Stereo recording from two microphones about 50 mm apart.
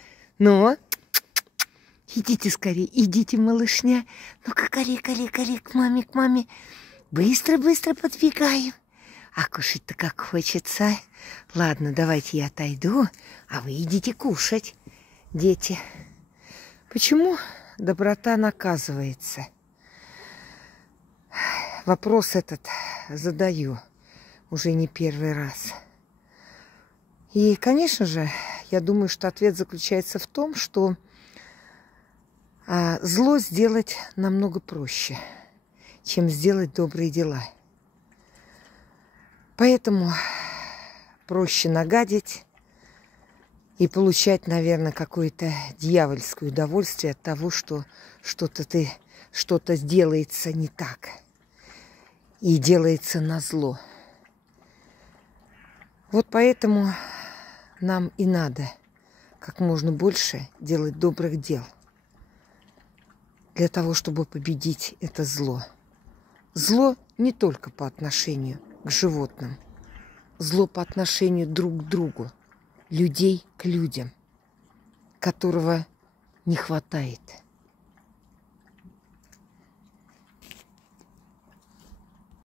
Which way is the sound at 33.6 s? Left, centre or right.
Left.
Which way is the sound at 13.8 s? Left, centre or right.
Centre.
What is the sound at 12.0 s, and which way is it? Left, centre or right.
Speech, left.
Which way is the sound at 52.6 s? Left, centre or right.
Centre.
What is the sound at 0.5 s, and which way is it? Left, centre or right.
Speech, centre.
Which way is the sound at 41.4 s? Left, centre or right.
Centre.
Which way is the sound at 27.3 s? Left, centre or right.
Left.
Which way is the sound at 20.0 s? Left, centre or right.
Left.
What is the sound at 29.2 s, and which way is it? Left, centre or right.
A woman's voice, left.